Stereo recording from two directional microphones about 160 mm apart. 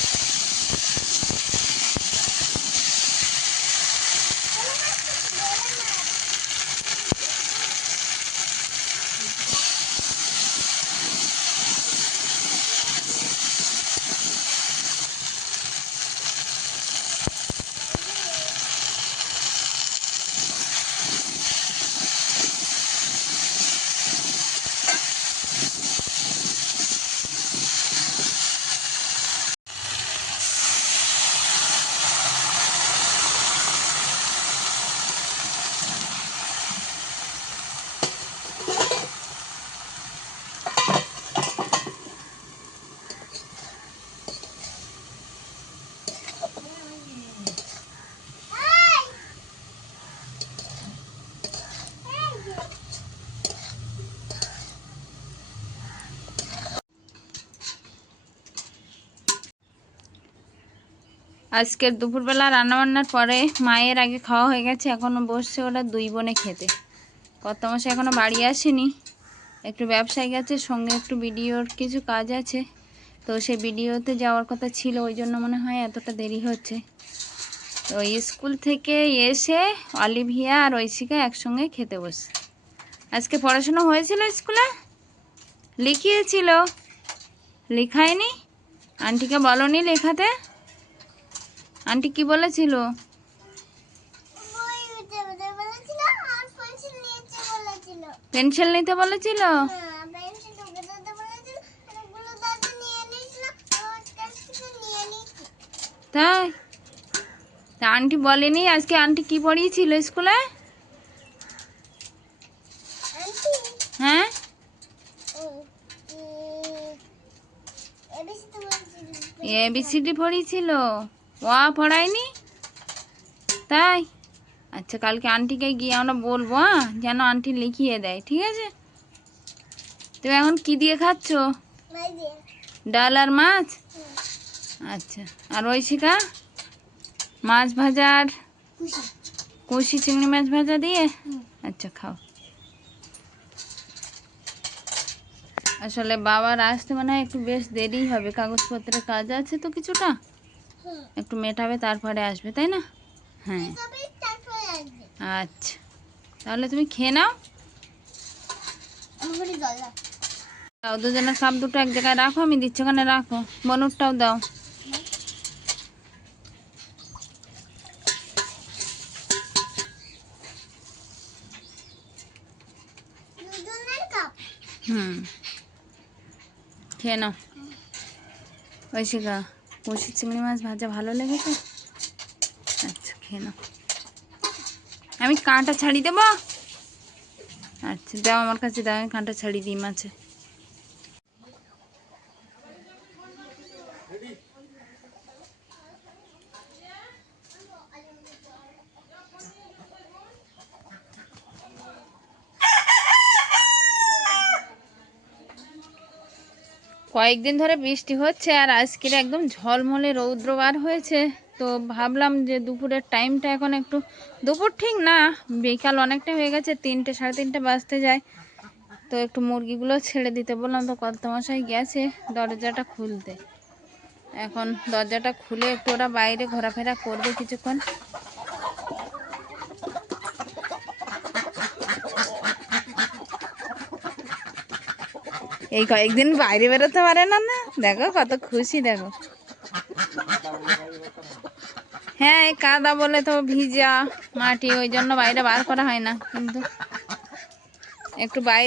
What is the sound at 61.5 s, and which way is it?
A woman's voice, 5° left (ahead or behind).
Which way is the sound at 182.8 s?
10° left (ahead or behind).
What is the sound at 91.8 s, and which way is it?
A woman's voice, 5° left (ahead or behind).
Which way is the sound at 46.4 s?
10° left (ahead or behind).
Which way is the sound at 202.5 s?
35° left (ahead or behind).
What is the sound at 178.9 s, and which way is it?
Speech, 10° left (ahead or behind).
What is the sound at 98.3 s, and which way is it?
A woman's voice, 5° left (ahead or behind).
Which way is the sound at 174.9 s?
5° left (ahead or behind).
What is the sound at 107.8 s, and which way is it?
A woman's voice, 5° left (ahead or behind).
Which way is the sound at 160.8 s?
10° left (ahead or behind).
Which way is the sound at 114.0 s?
Centre (ahead or behind).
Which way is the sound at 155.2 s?
5° left (ahead or behind).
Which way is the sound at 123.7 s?
5° left (ahead or behind).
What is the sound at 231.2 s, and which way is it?
Duck, 20° right (ahead or behind).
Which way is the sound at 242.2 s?
10° left (ahead or behind).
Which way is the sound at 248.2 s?
20° left (ahead or behind).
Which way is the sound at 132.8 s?
5° left (ahead or behind).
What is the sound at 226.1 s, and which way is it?
Speech, 10° left (ahead or behind).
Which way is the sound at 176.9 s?
10° left (ahead or behind).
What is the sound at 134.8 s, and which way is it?
Speech, 5° left (ahead or behind).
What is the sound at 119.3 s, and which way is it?
A woman's voice, 5° left (ahead or behind).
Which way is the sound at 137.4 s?
5° left (ahead or behind).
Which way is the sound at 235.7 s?
10° left (ahead or behind).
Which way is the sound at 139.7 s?
10° left (ahead or behind).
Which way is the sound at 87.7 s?
10° left (ahead or behind).